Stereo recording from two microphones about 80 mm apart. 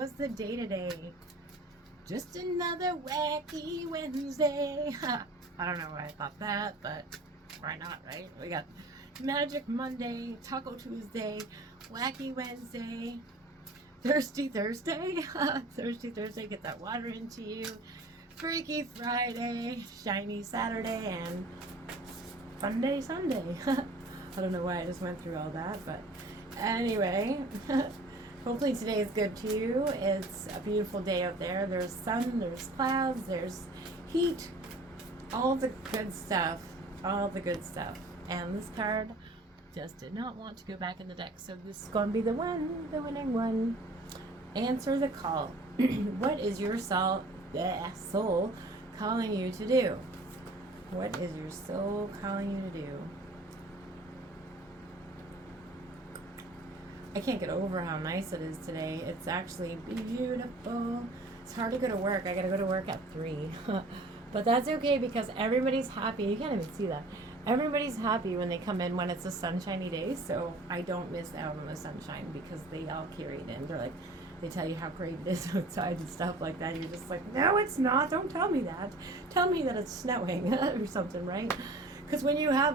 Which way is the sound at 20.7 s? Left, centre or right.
Right.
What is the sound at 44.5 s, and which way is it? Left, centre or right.
A woman's voice, right.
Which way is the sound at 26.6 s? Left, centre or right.
Right.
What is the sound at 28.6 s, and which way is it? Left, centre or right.
Speech, right.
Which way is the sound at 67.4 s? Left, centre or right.
Right.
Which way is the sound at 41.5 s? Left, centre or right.
Right.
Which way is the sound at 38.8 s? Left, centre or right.
Right.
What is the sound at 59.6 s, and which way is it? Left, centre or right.
A woman's voice, right.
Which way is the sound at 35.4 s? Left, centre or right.
Right.